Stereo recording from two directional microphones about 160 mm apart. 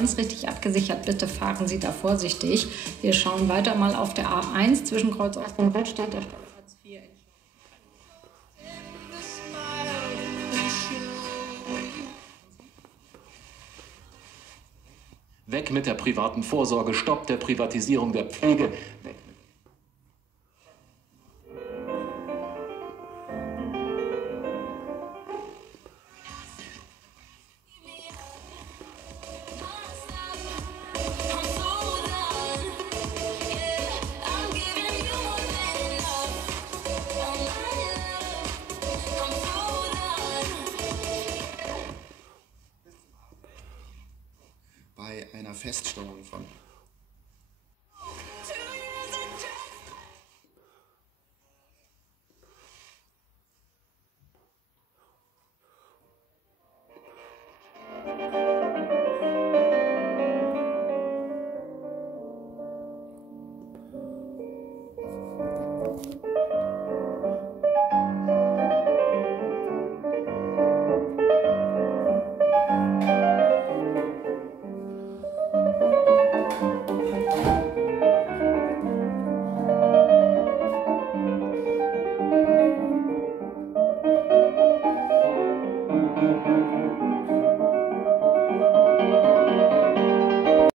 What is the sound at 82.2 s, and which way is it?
Music, 15° right (ahead or behind).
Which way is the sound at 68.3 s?
15° right (ahead or behind).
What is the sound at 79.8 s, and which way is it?
Piano, 10° right (ahead or behind).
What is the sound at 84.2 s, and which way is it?
Music, 20° right (ahead or behind).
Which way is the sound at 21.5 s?
15° right (ahead or behind).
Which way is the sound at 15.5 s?
15° right (ahead or behind).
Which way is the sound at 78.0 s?
15° right (ahead or behind).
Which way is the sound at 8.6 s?
15° right (ahead or behind).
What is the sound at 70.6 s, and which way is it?
Music, 10° right (ahead or behind).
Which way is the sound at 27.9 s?
15° right (ahead or behind).